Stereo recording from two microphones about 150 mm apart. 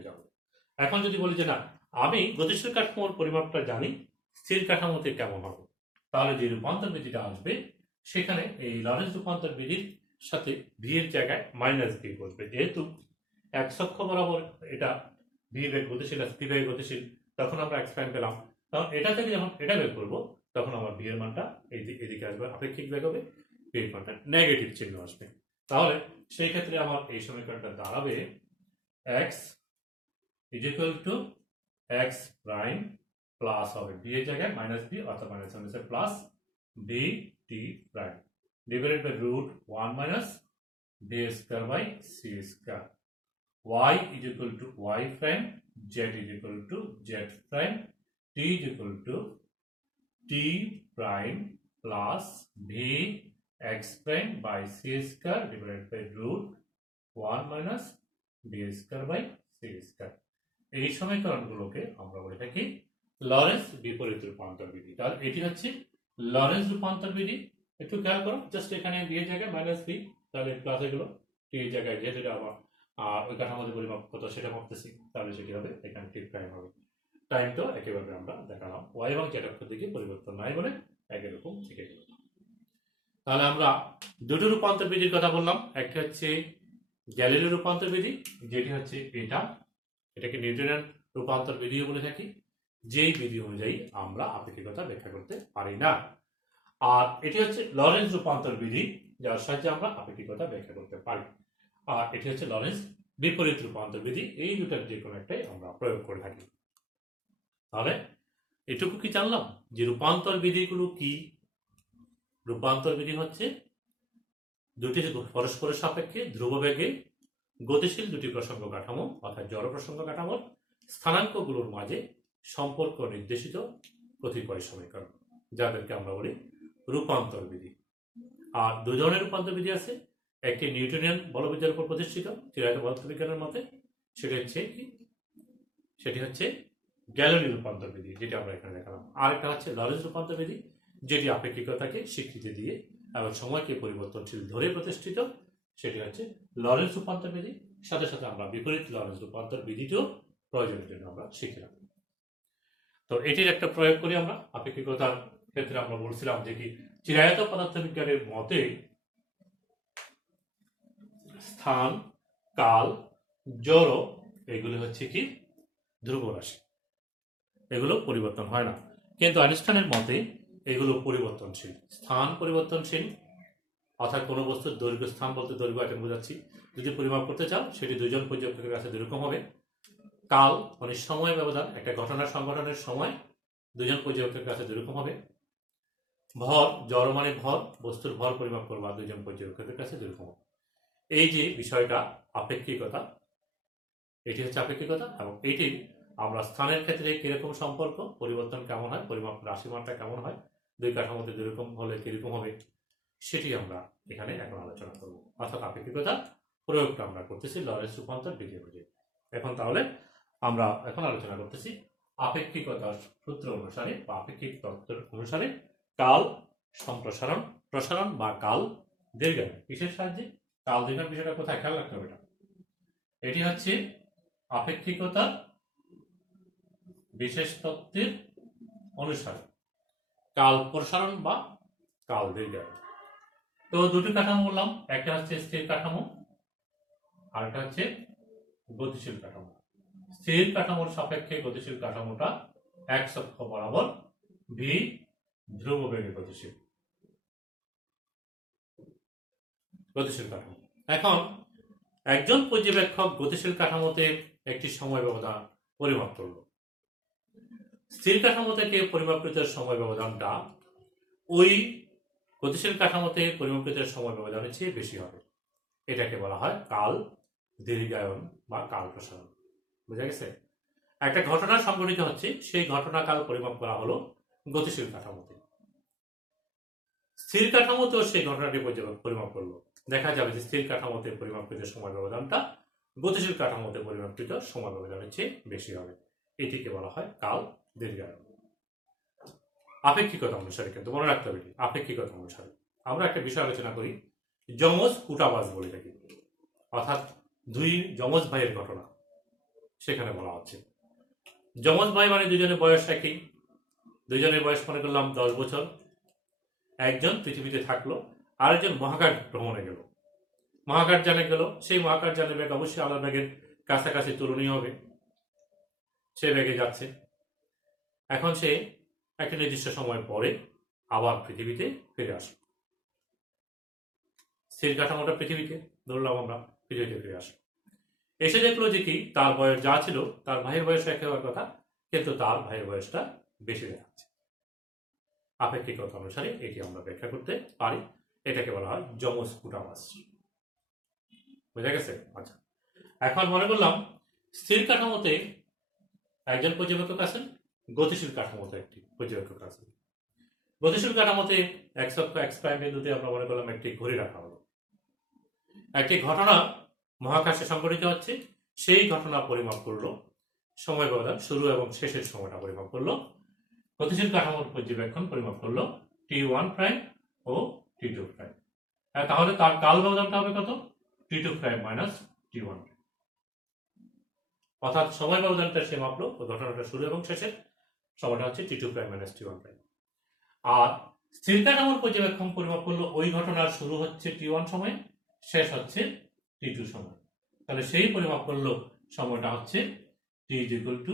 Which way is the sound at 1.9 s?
15° right (ahead or behind).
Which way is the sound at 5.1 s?
5° left (ahead or behind).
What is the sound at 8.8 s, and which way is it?
Speech, 25° right (ahead or behind).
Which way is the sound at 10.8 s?
20° right (ahead or behind).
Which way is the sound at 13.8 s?
5° right (ahead or behind).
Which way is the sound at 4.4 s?
15° left (ahead or behind).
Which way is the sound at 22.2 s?
20° right (ahead or behind).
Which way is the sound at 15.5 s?
15° right (ahead or behind).